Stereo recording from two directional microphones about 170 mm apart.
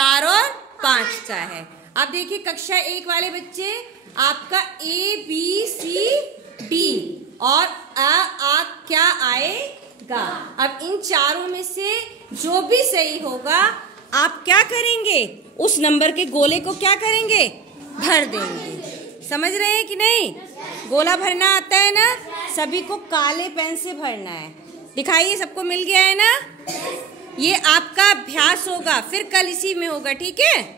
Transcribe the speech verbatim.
चार और पांच का है। अब देखिए कक्षा एक वाले बच्चे, आपका ए बी सी डी और अ आ क्या आएगा। अब इन चारों में से जो भी सही होगा आप क्या करेंगे, उस नंबर के गोले को क्या करेंगे, भर देंगे। समझ रहे हैं कि नहीं? गोला भरना आता है ना, सभी को काले पेन से भरना है। दिखाइए, सबको मिल गया है ना? ये आपका अभ्यास होगा, फिर कल इसी में होगा, ठीक है।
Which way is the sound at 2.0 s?
15° right (ahead or behind).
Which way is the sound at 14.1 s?
25° left (ahead or behind).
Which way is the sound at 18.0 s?
20° left (ahead or behind).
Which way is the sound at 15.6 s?
45° left (ahead or behind).